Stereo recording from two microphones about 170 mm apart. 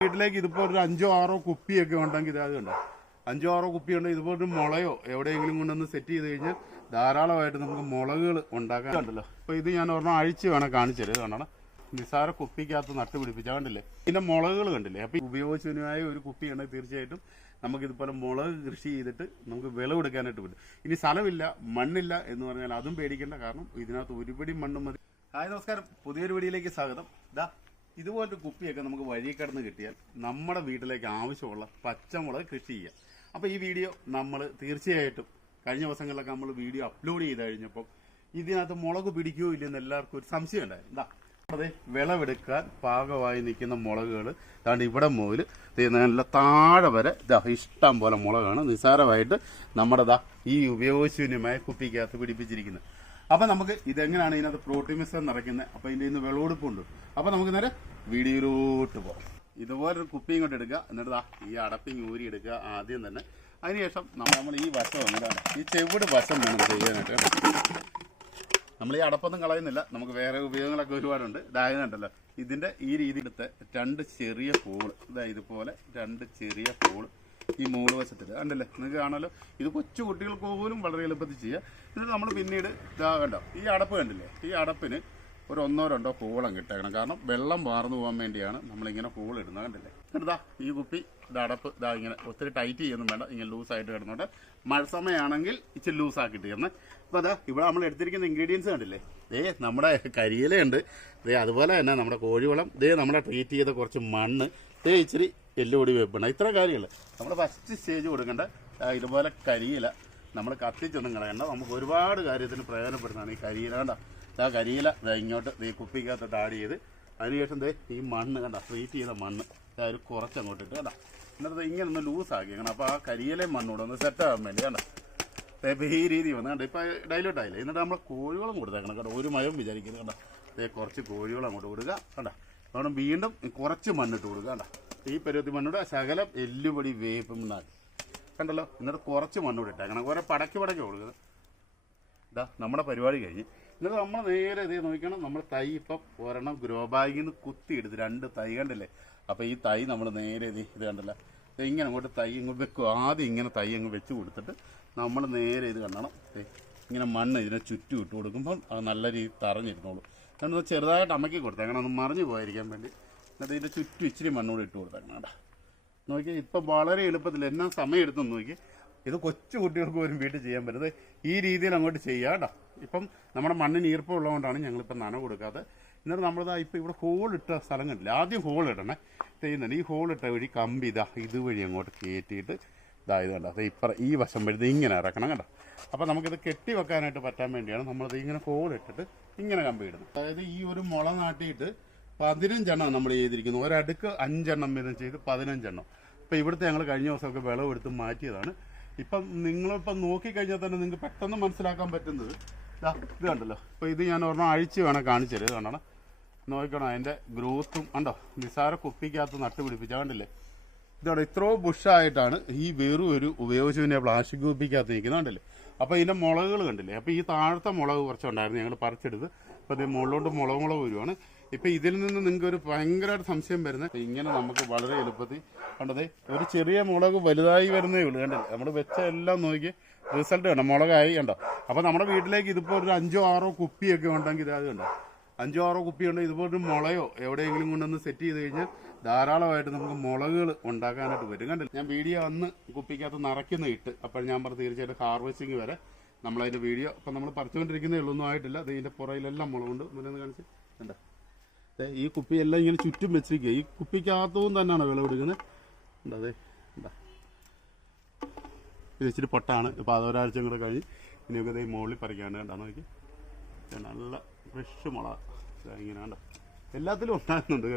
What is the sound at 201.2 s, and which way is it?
A man's voice, 5° right (ahead or behind).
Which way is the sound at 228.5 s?
5° left (ahead or behind).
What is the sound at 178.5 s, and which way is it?
Speech, 10° right (ahead or behind).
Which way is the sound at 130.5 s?
25° right (ahead or behind).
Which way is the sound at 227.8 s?
15° right (ahead or behind).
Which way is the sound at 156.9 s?
40° right (ahead or behind).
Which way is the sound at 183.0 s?
25° right (ahead or behind).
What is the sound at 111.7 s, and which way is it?
Speech, 15° right (ahead or behind).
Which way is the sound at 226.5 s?
35° right (ahead or behind).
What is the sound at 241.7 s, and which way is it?
A man's voice, 25° right (ahead or behind).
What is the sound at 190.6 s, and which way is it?
A man's voice, 45° right (ahead or behind).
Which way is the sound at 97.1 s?
15° right (ahead or behind).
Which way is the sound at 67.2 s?
10° right (ahead or behind).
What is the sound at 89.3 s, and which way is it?
A man's voice, 15° right (ahead or behind).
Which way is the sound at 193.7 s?
15° right (ahead or behind).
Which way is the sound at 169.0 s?
20° right (ahead or behind).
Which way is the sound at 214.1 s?
30° right (ahead or behind).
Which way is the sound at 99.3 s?
40° right (ahead or behind).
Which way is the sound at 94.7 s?
10° right (ahead or behind).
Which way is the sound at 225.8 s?
20° right (ahead or behind).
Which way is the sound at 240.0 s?
15° right (ahead or behind).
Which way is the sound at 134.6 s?
Centre (ahead or behind).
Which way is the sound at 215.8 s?
20° right (ahead or behind).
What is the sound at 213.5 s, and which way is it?
A man's voice, 20° left (ahead or behind).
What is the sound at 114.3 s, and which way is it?
Speech, 30° right (ahead or behind).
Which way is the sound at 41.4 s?
5° right (ahead or behind).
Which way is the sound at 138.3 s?
20° right (ahead or behind).